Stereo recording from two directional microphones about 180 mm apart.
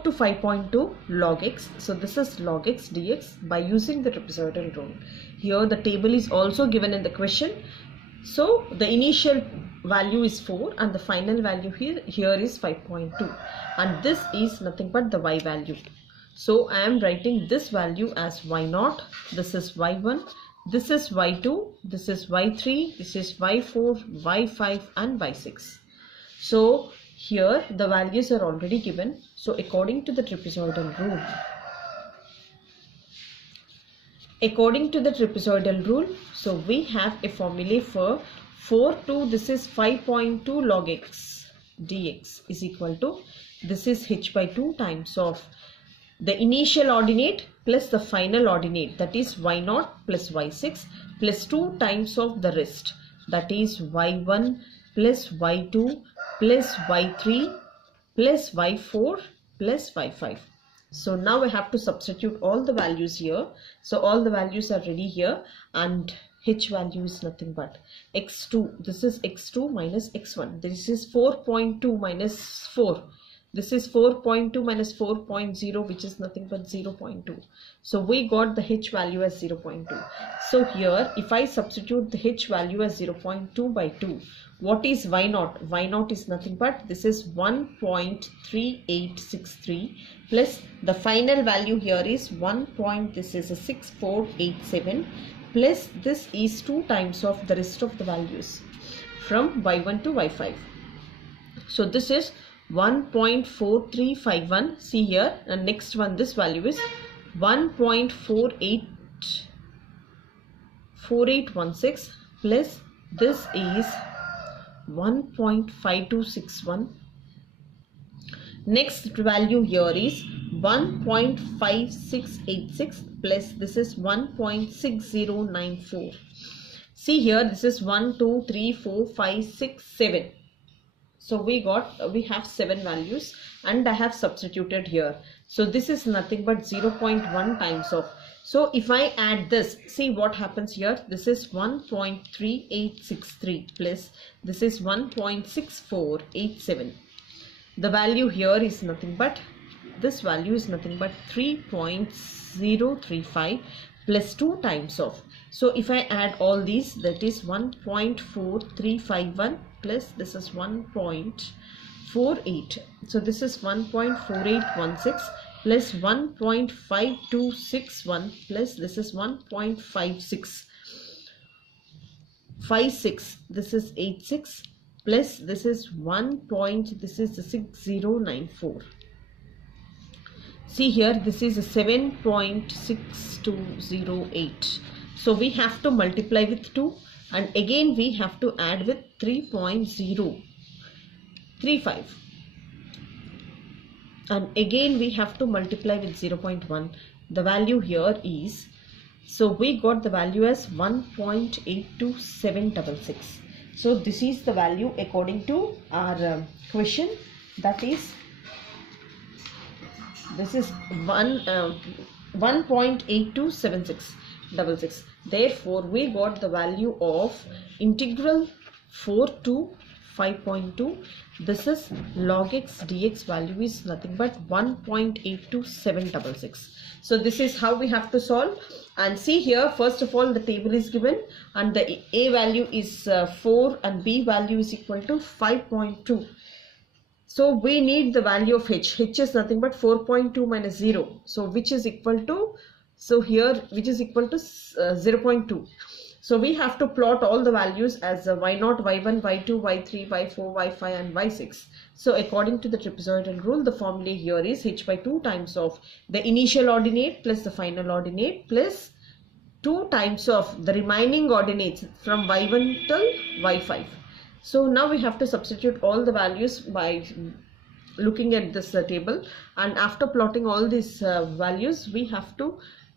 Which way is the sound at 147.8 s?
20° left (ahead or behind).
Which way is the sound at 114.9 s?
30° left (ahead or behind).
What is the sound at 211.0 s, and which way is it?
A woman's voice, 30° left (ahead or behind).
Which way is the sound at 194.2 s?
35° left (ahead or behind).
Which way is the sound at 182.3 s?
30° left (ahead or behind).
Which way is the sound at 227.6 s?
20° left (ahead or behind).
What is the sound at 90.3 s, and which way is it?
Speech, 30° left (ahead or behind).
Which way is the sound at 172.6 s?
30° left (ahead or behind).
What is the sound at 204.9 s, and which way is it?
Speech, 45° left (ahead or behind).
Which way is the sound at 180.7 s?
30° left (ahead or behind).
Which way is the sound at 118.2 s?
30° left (ahead or behind).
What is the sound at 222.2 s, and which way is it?
A woman's voice, 30° left (ahead or behind).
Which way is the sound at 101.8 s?
30° left (ahead or behind).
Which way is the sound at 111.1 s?
30° left (ahead or behind).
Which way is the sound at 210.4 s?
40° left (ahead or behind).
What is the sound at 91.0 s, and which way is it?
A woman's voice, 25° left (ahead or behind).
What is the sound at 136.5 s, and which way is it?
A woman's voice, 30° left (ahead or behind).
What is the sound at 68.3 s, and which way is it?
Speech, 25° left (ahead or behind).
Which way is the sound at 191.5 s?
30° left (ahead or behind).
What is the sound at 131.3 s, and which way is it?
A woman's voice, 25° left (ahead or behind).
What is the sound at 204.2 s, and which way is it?
Speech, 45° left (ahead or behind).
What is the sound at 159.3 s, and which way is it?
Speech, 30° left (ahead or behind).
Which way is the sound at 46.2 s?
30° left (ahead or behind).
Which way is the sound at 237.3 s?
25° left (ahead or behind).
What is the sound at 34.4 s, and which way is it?
Speech, 30° left (ahead or behind).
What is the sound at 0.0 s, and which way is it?
Speech, 20° left (ahead or behind).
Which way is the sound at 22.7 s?
25° left (ahead or behind).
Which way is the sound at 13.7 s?
25° left (ahead or behind).